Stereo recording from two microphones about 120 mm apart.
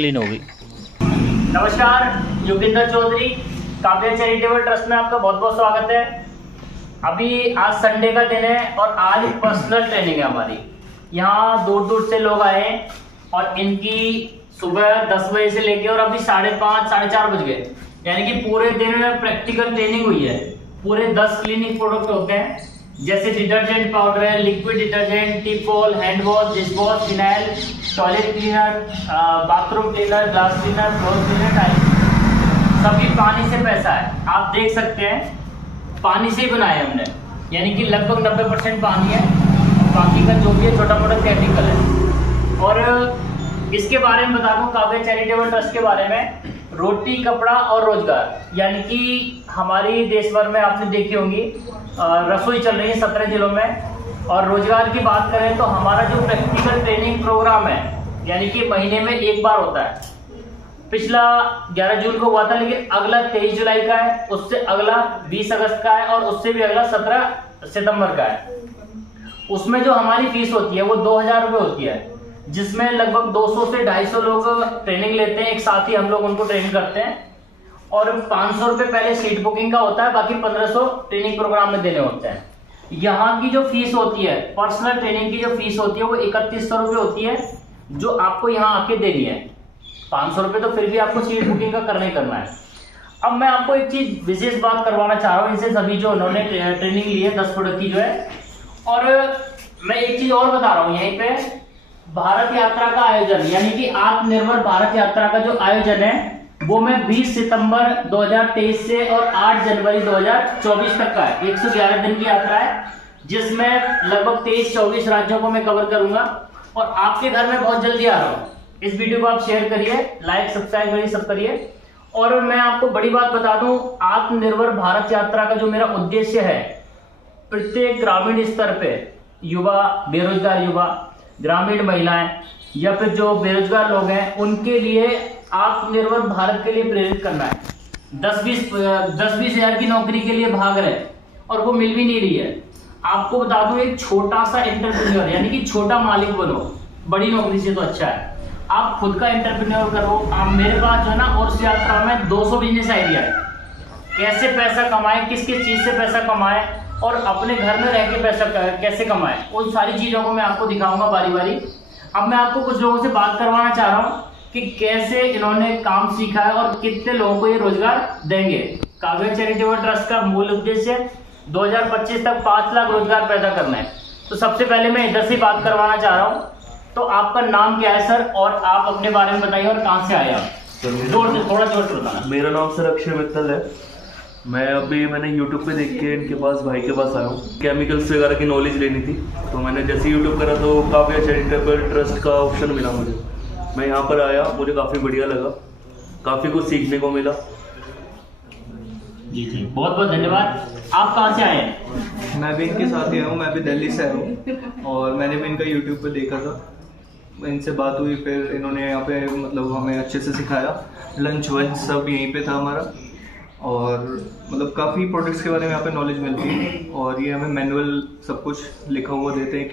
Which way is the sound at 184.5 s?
5° right (ahead or behind).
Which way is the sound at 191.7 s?
5° left (ahead or behind).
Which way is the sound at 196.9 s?
Centre (ahead or behind).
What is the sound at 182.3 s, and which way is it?
Speech, centre (ahead or behind).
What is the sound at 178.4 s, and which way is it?
A man's voice, 50° right (ahead or behind).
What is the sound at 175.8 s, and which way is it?
Speech, 10° right (ahead or behind).